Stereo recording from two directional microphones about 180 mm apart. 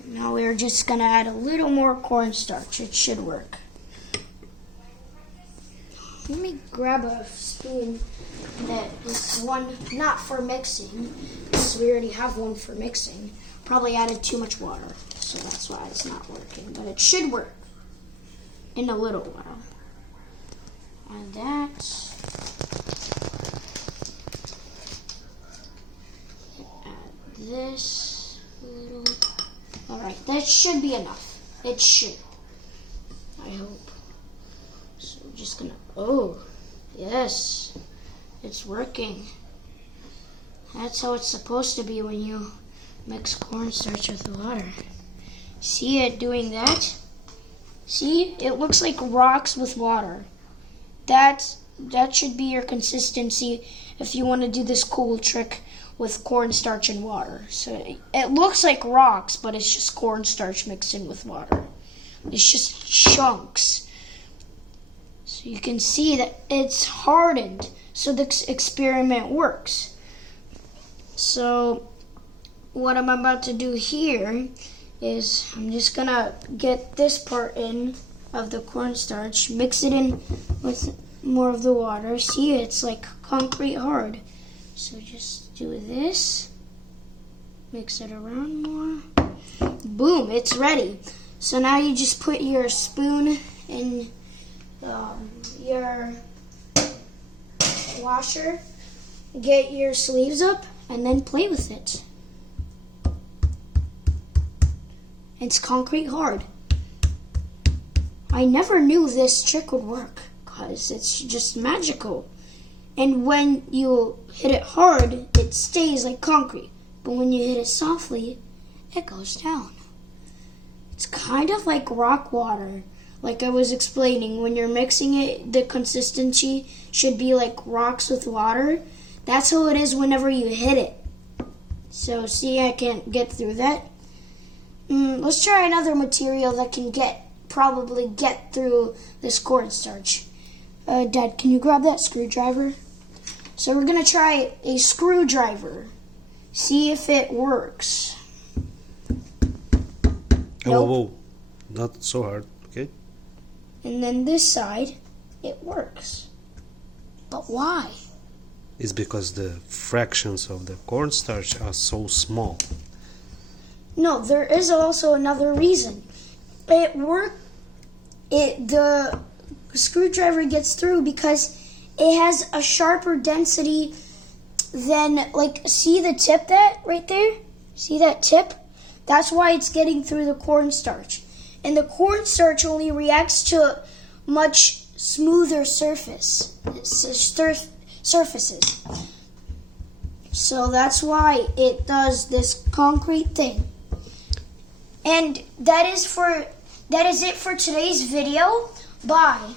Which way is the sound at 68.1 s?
5° right (ahead or behind).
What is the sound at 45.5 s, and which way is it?
A woman's voice, 40° left (ahead or behind).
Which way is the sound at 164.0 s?
15° right (ahead or behind).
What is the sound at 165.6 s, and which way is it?
A woman's voice, 35° left (ahead or behind).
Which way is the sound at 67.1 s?
5° left (ahead or behind).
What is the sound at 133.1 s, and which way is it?
A woman's voice, 20° right (ahead or behind).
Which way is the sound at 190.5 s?
10° right (ahead or behind).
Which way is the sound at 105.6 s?
20° right (ahead or behind).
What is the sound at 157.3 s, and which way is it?
Speech, 20° right (ahead or behind).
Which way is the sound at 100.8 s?
20° right (ahead or behind).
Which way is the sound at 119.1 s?
30° right (ahead or behind).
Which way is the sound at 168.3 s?
15° right (ahead or behind).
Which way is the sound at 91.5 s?
15° right (ahead or behind).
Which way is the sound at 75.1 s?
25° left (ahead or behind).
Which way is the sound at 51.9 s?
30° left (ahead or behind).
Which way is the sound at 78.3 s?
5° right (ahead or behind).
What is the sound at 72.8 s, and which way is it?
Speech, 25° left (ahead or behind).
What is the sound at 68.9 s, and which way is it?
A woman's voice, 15° left (ahead or behind).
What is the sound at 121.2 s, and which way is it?
A woman's voice, 20° right (ahead or behind).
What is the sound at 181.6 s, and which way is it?
A woman's voice, centre (ahead or behind).